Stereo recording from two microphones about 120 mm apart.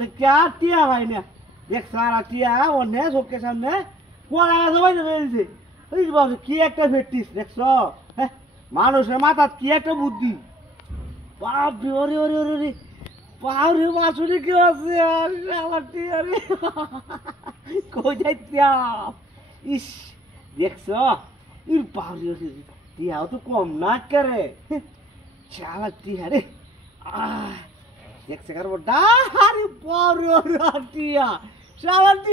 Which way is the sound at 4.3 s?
50° right (ahead or behind).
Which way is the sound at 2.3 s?
45° right (ahead or behind).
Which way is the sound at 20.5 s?
40° right (ahead or behind).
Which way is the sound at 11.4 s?
40° right (ahead or behind).